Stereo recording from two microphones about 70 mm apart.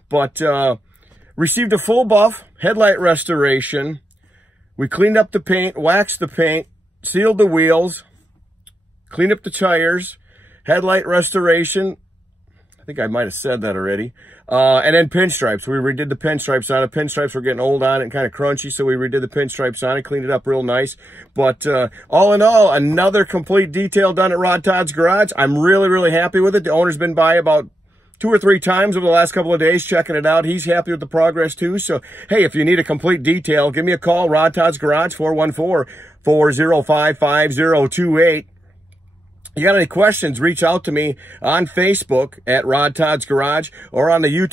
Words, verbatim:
But uh, received a full buff, headlight restoration. We cleaned up the paint, waxed the paint, sealed the wheels, cleaned up the tires, headlight restoration. I think I might have said that already. Uh, and then pinstripes. We redid the pinstripes on it. Pinstripes were getting old on it and kind of crunchy, so we redid the pinstripes on it, cleaned it up real nice. But uh, all in all, another complete detail done at Rod Todd's Garage. I'm really, really happy with it. The owner's been by about two or three times over the last couple of days checking it out. He's happy with the progress too. So, hey, if you need a complete detail, give me a call. Rod Todd's Garage, four one four, four oh five, five oh two eight. You got any questions, reach out to me on Facebook at Rod Todd's Garage or on the YouTube.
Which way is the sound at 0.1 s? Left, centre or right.
Right.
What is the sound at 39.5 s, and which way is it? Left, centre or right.
Speech, right.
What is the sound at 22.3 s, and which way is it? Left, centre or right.
Speech, right.